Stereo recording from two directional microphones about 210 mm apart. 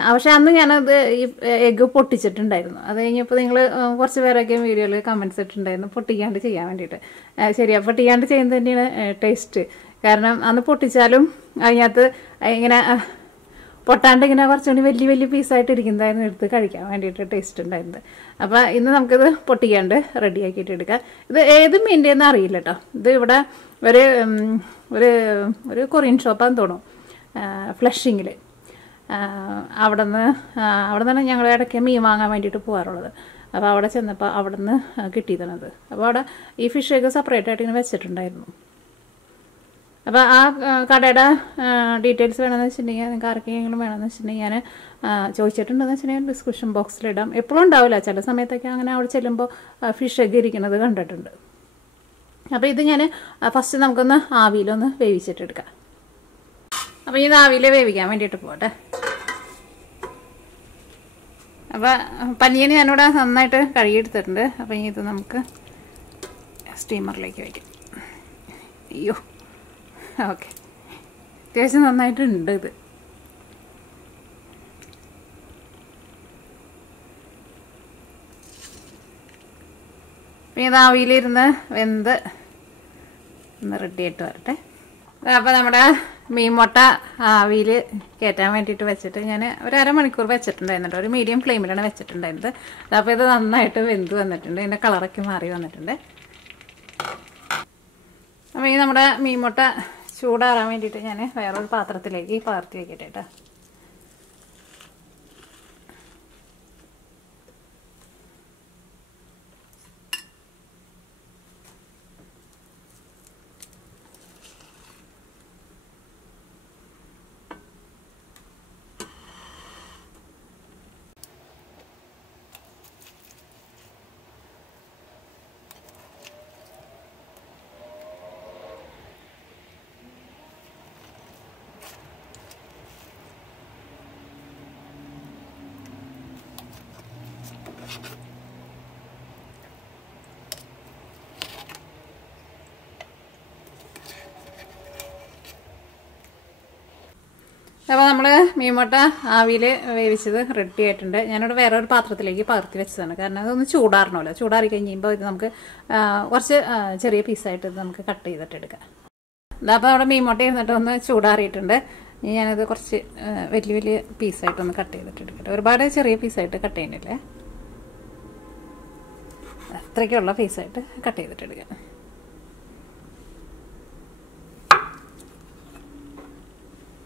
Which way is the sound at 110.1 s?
Centre (ahead or behind).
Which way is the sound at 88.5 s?
15° left (ahead or behind).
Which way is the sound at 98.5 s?
20° left (ahead or behind).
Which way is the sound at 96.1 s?
5° right (ahead or behind).